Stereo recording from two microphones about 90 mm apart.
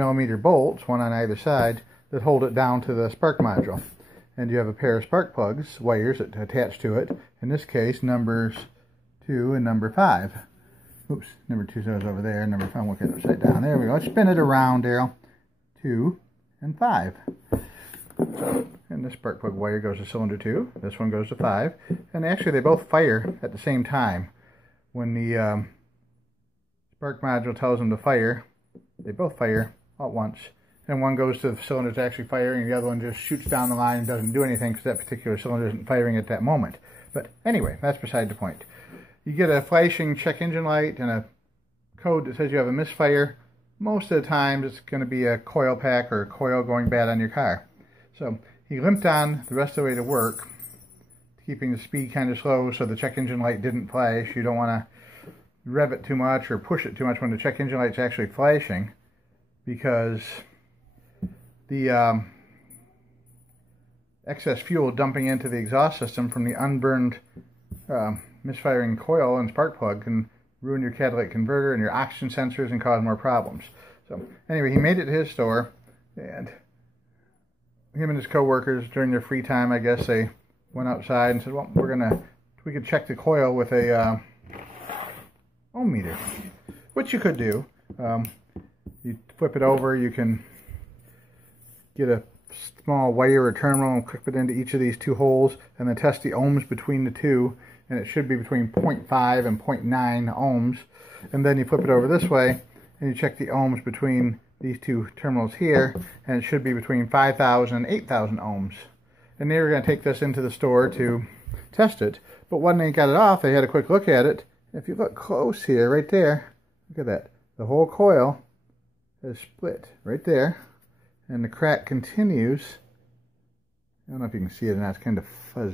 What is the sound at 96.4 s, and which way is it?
Speech, 30° right (ahead or behind).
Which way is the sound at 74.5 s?
35° right (ahead or behind).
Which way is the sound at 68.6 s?
30° right (ahead or behind).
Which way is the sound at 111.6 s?
50° right (ahead or behind).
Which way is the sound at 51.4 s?
35° right (ahead or behind).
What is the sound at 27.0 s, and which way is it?
Speech, 35° right (ahead or behind).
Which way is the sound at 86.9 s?
35° right (ahead or behind).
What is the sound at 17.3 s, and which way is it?
Speech, 30° left (ahead or behind).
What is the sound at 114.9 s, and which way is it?
Speech, 20° right (ahead or behind).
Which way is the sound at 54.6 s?
35° right (ahead or behind).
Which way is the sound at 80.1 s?
20° right (ahead or behind).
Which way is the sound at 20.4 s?
20° right (ahead or behind).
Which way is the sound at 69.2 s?
30° right (ahead or behind).